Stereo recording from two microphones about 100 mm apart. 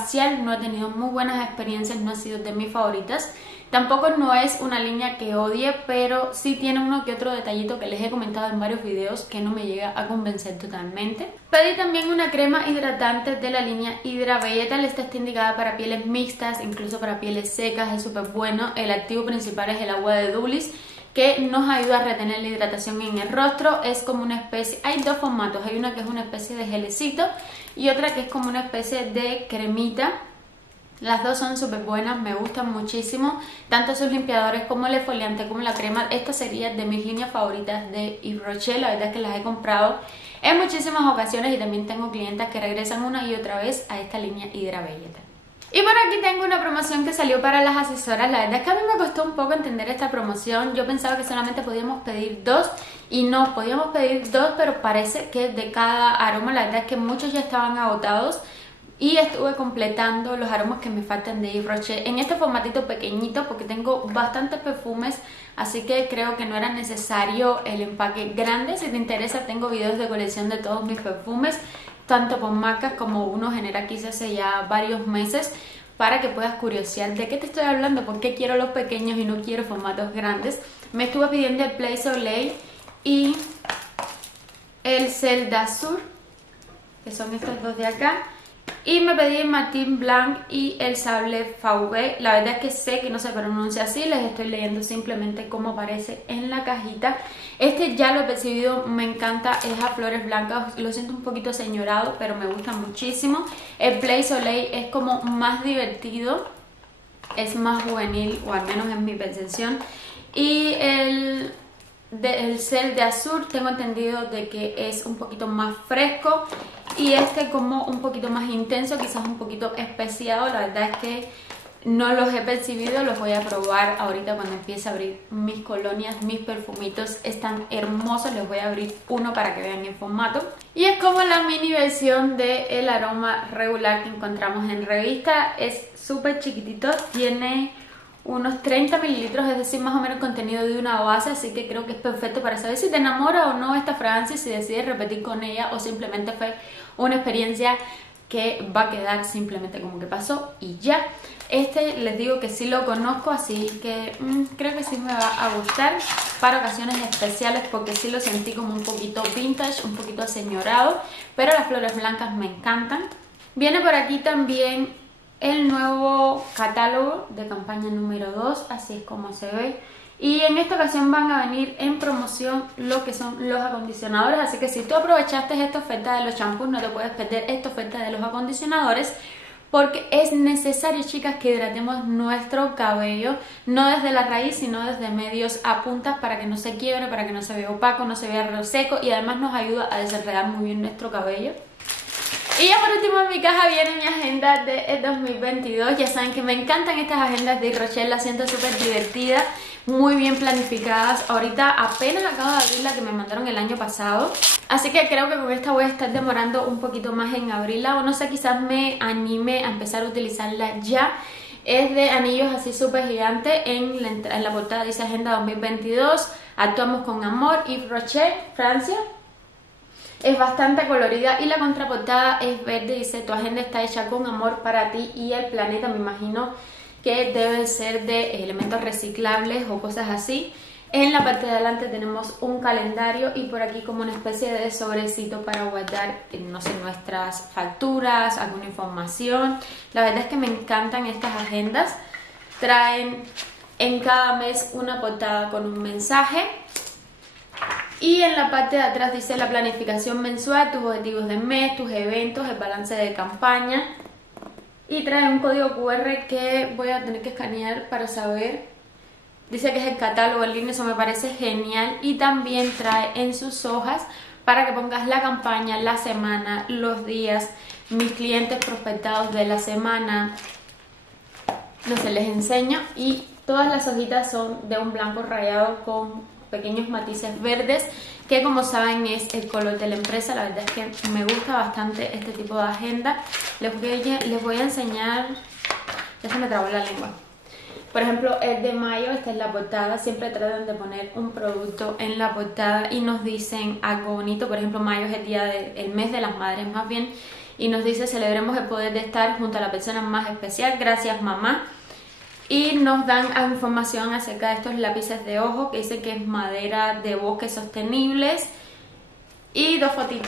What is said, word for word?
no he tenido muy buenas experiencias, no ha sido de mis favoritas. Tampoco no es una línea que odie, pero sí tiene uno que otro detallito que les he comentado en varios videos que no me llega a convencer totalmente. Pedí también una crema hidratante de la línea Hydra Vegetal. Esta está indicada para pieles mixtas, incluso para pieles secas, es súper bueno. El activo principal es el agua de Dulys, que nos ayuda a retener la hidratación en el rostro. Es como una especie, hay dos formatos, hay una que es una especie de gelecito y otra que es como una especie de cremita. Las dos son súper buenas, me gustan muchísimo, tanto sus limpiadores como el exfoliante como la crema. Esta sería de mis líneas favoritas de Yves Rocher, la verdad es que las he comprado en muchísimas ocasiones y también tengo clientas que regresan una y otra vez a esta línea Hydra Vegetal. Y por aquí tengo una promoción que salió para las asesoras. La verdad es que a mí me costó un poco entender esta promoción. Yo pensaba que solamente podíamos pedir dos y no, podíamos pedir dos, pero parece que de cada aroma. La verdad es que muchos ya estaban agotados y estuve completando los aromas que me faltan de Yves Rocher en este formatito pequeñito porque tengo bastantes perfumes, así que creo que no era necesario el empaque grande. Si te interesa, tengo videos de colección de todos mis perfumes, tanto por marcas como uno general que hice hace ya varios meses, para que puedas curiosear de qué te estoy hablando, por qué quiero los pequeños y no quiero formatos grandes. Me estuve pidiendo el Play Soleil y el Ciel d'Azur, que son estos dos de acá, y me pedí el Martin Blanc y el Sable Fauve. La verdad es que sé que no se pronuncia así, les estoy leyendo simplemente como aparece en la cajita. Este ya lo he percibido, me encanta, es a flores blancas, lo siento un poquito señorado, pero me gusta muchísimo. El Play Soleil es como más divertido, es más juvenil, o al menos en mi percepción. Y el... del Ciel d'Azur tengo entendido de que es un poquito más fresco y este como un poquito más intenso, quizás un poquito especiado. La verdad es que no los he percibido, los voy a probar ahorita cuando empiece a abrir mis colonias, mis perfumitos. Están hermosos, les voy a abrir uno para que vean el formato. Y es como la mini versión del aroma regular que encontramos en revista, es súper chiquitito, tiene unos treinta mililitros, es decir, más o menos el contenido de una base, así que creo que es perfecto para saber si te enamora o no esta fragancia, si decides repetir con ella o simplemente fue una experiencia que va a quedar simplemente como que pasó y ya. Este les digo que sí lo conozco, así que mmm, creo que sí me va a gustar para ocasiones especiales porque sí lo sentí como un poquito vintage, un poquito aseñorado, pero las flores blancas me encantan. Viene por aquí también el nuevo catálogo de campaña número dos, así así es como se ve. Y en esta ocasión van a venir en promoción lo que son los acondicionadores, así que si tú aprovechaste esta oferta de los champús, no te puedes perder esta oferta de los acondicionadores, porque es necesario, chicas, que hidratemos nuestro cabello, no desde la raíz, sino desde medios a puntas, para que no se quiebre, para que no se vea opaco, no se vea reseco, y además nos ayuda a desenredar muy bien nuestro cabello. Y ya por último en mi caja viene mi agenda de dos mil veintidós. Ya saben que me encantan estas agendas de Rocher, las siento súper divertidas, muy bien planificadas. Ahorita apenas acabo de abrir la que me mandaron el año pasado, así que creo que con esta voy a estar demorando un poquito más en abrirla, o no sé, quizás me anime a empezar a utilizarla ya. Es de anillos así súper gigante. En la, en la portada dice Agenda dos mil veintidós, actuamos con amor, Yves Rocher, Francia. Es bastante colorida y la contraportada es verde, dice tu agenda está hecha con amor para ti y el planeta. Me imagino que deben ser de elementos reciclables o cosas así. En la parte de adelante tenemos un calendario y por aquí como una especie de sobrecito para guardar, no sé, nuestras facturas, alguna información. La verdad es que me encantan estas agendas. Traen en cada mes una portada con un mensaje. Y en la parte de atrás dice la planificación mensual, tus objetivos de mes, tus eventos, el balance de campaña. Y trae un código cu erre que voy a tener que escanear para saber. Dice que es el catálogo en línea, eso me parece genial. Y también trae en sus hojas para que pongas la campaña, la semana, los días, mis clientes prospectados de la semana. No sé, les enseño. Y todas las hojitas son de un blanco rayado con pequeños matices verdes, que como saben es el color de la empresa. La verdad es que me gusta bastante este tipo de agenda. Les voy a, les voy a enseñar, ya se me trabó la lengua. Por ejemplo, el de mayo, esta es la portada. Siempre tratan de poner un producto en la portada y nos dicen algo bonito. Por ejemplo, mayo es el día de, el mes de las madres más bien, y nos dice celebremos el poder de estar junto a la persona más especial, gracias mamá. Y nos dan información acerca de estos lápices de ojo que dice que es madera de bosques sostenibles. Y dos fotitos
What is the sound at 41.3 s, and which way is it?
A woman's voice, 15° left (ahead or behind).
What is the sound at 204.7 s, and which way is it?
A woman's voice, 10° left (ahead or behind).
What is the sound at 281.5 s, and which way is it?
A woman's voice, 5° left (ahead or behind).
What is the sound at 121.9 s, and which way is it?
A woman's voice, 10° left (ahead or behind).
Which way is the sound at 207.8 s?
10° left (ahead or behind).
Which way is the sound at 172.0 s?
15° right (ahead or behind).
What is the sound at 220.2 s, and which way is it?
A woman's voice, 20° left (ahead or behind).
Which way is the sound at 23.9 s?
5° left (ahead or behind).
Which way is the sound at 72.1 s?
5° left (ahead or behind).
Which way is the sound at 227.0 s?
15° left (ahead or behind).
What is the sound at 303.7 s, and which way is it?
A woman's voice, 5° left (ahead or behind).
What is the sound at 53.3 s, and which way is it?
A woman's voice, 15° left (ahead or behind).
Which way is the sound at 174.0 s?
20° left (ahead or behind).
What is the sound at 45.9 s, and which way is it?
A woman's voice, 5° left (ahead or behind).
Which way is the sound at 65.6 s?
10° left (ahead or behind).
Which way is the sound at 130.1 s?
10° left (ahead or behind).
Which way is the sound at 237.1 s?
10° left (ahead or behind).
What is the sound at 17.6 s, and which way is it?
A woman's voice, 15° left (ahead or behind).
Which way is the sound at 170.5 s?
15° left (ahead or behind).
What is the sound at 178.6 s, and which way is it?
A woman's voice, 15° left (ahead or behind).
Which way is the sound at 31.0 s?
10° left (ahead or behind).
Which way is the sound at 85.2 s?
5° left (ahead or behind).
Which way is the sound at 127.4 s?
10° left (ahead or behind).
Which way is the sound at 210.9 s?
5° left (ahead or behind).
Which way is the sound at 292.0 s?
10° left (ahead or behind).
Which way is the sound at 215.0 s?
10° left (ahead or behind).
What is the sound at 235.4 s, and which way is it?
Speech, 5° left (ahead or behind).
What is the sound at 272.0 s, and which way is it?
A woman's voice, 10° left (ahead or behind).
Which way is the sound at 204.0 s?
15° right (ahead or behind).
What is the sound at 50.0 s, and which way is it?
A woman's voice, 15° left (ahead or behind).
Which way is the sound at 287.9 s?
20° left (ahead or behind).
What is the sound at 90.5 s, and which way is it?
A woman's voice, 10° left (ahead or behind).